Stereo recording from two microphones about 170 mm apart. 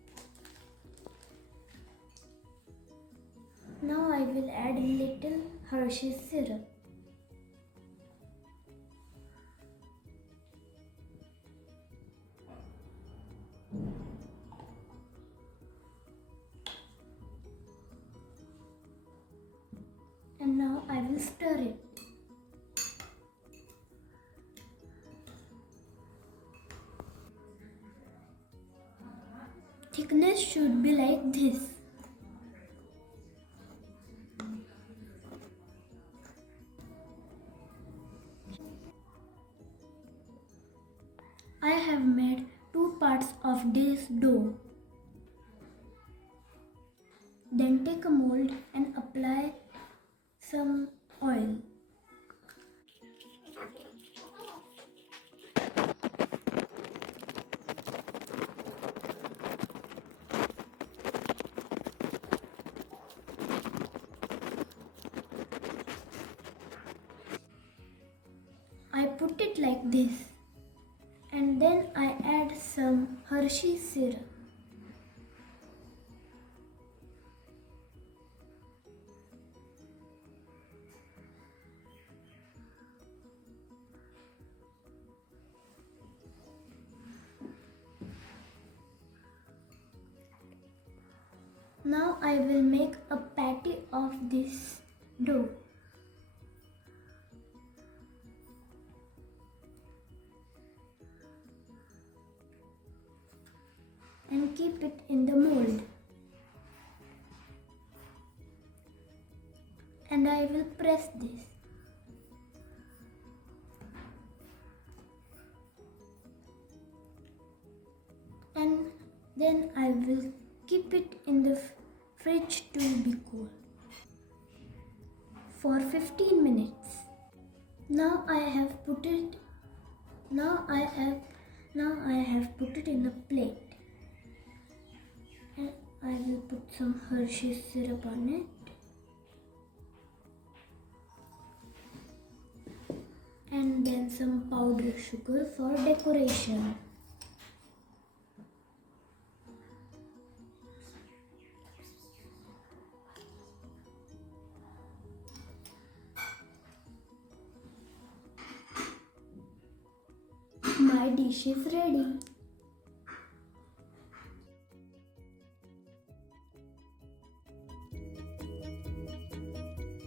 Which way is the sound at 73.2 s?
90° right.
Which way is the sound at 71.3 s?
90° right.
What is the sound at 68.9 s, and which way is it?
A woman's voice, 90° right.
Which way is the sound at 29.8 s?
90° right.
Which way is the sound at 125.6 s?
90° right.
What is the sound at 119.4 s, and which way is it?
Music, 90° right.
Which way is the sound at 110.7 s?
90° right.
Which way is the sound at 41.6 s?
90° right.